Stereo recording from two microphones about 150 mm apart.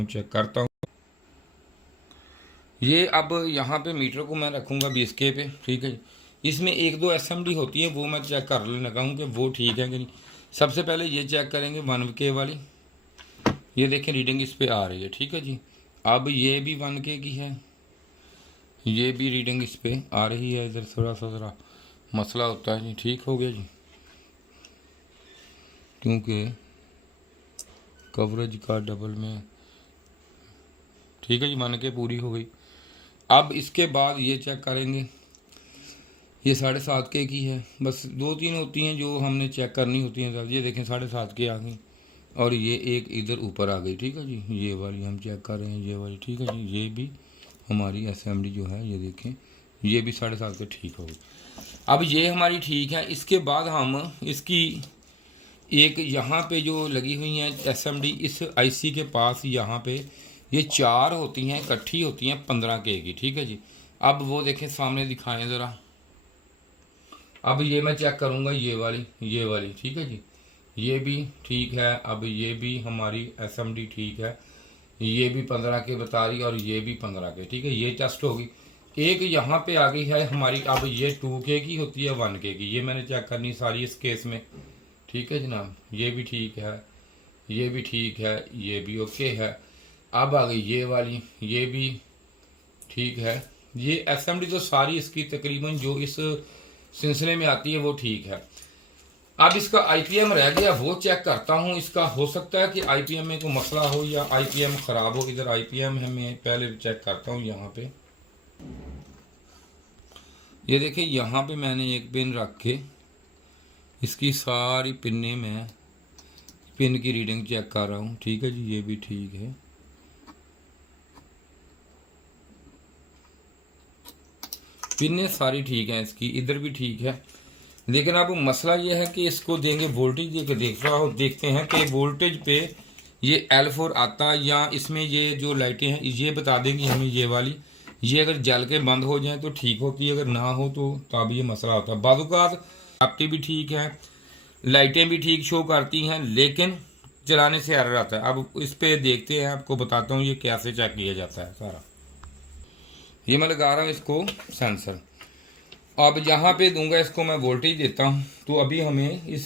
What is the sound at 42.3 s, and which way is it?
Speech, 70° left (ahead or behind).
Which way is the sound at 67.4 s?
50° left (ahead or behind).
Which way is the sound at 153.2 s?
65° left (ahead or behind).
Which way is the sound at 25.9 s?
90° left.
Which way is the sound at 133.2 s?
35° left (ahead or behind).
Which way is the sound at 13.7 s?
55° left (ahead or behind).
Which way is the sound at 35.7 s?
65° left (ahead or behind).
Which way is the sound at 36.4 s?
70° left (ahead or behind).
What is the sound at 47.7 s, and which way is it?
Speech, 75° left (ahead or behind).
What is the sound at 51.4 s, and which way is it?
A man's voice, 45° left (ahead or behind).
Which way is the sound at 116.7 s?
55° left (ahead or behind).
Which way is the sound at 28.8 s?
40° left (ahead or behind).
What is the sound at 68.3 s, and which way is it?
Speech, 55° left (ahead or behind).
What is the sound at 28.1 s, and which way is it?
Speech, 90° left.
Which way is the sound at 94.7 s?
55° left (ahead or behind).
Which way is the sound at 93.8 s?
65° left (ahead or behind).